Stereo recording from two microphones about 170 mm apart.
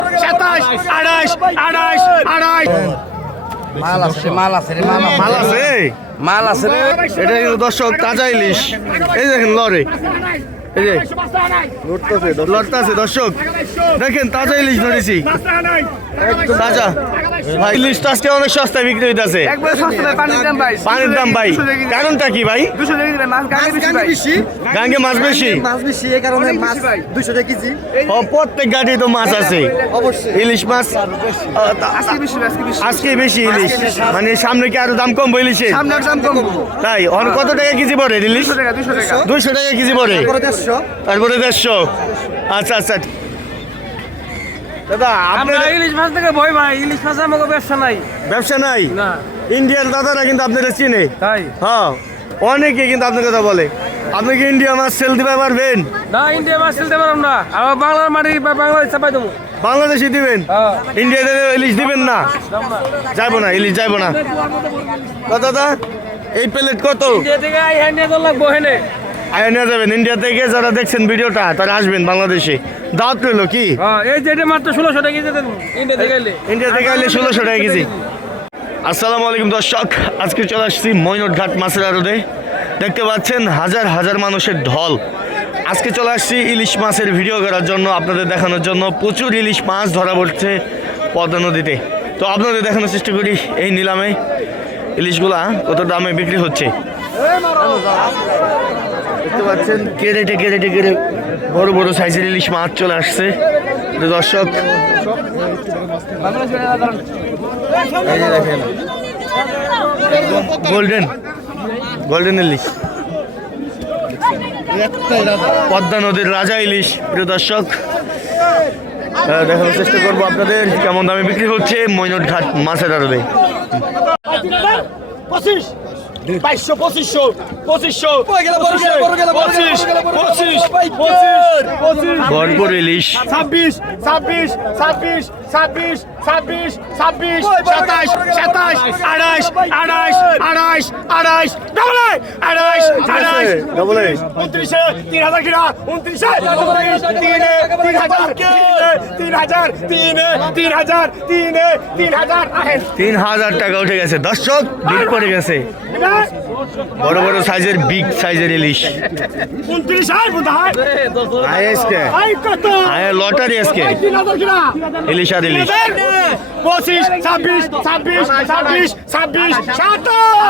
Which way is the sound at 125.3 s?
25° left (ahead or behind).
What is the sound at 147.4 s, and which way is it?
A man's voice, 25° left (ahead or behind).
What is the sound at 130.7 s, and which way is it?
A man's voice, 40° right (ahead or behind).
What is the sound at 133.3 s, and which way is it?
A man's voice, 20° left (ahead or behind).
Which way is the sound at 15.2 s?
65° right (ahead or behind).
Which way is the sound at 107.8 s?
10° right (ahead or behind).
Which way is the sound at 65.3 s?
10° right (ahead or behind).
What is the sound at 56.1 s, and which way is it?
A man's voice, 25° right (ahead or behind).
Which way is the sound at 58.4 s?
15° right (ahead or behind).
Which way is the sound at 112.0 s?
15° right (ahead or behind).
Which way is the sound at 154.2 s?
20° right (ahead or behind).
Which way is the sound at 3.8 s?
15° left (ahead or behind).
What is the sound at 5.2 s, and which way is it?
A man's voice, 15° right (ahead or behind).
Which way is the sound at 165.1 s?
10° right (ahead or behind).